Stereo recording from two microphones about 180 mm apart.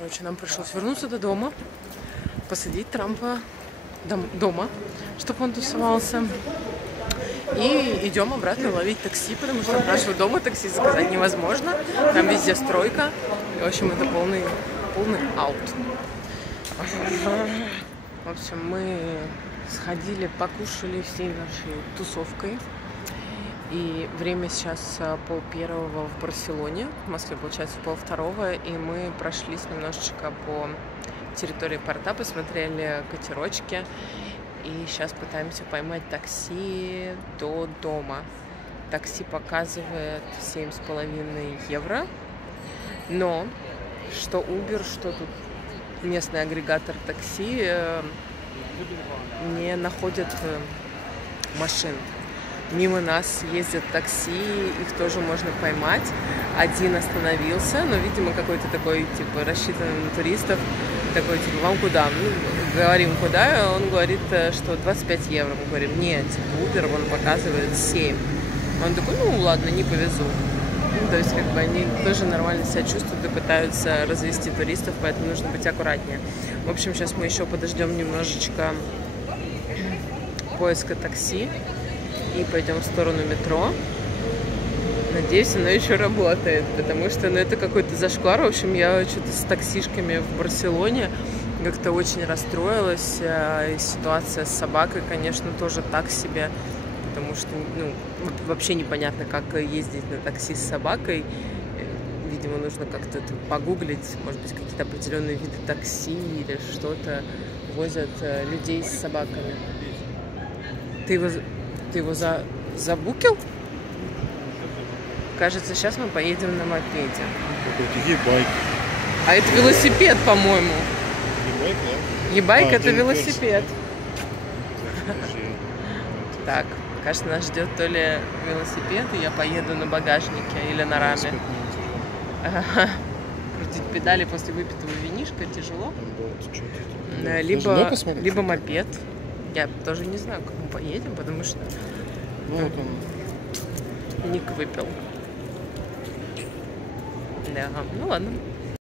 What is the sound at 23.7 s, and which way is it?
Speech, 10° right (ahead or behind).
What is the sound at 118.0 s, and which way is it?
Speech, 65° right (ahead or behind).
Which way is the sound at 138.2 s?
10° right (ahead or behind).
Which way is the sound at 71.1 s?
20° right (ahead or behind).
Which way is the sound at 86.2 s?
20° right (ahead or behind).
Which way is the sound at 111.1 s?
15° right (ahead or behind).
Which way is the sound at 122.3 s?
20° right (ahead or behind).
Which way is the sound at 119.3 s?
25° right (ahead or behind).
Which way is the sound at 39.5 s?
5° right (ahead or behind).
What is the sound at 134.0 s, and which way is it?
Speech, 20° right (ahead or behind).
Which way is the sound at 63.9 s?
10° right (ahead or behind).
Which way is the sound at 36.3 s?
5° right (ahead or behind).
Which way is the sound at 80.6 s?
5° right (ahead or behind).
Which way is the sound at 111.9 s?
25° right (ahead or behind).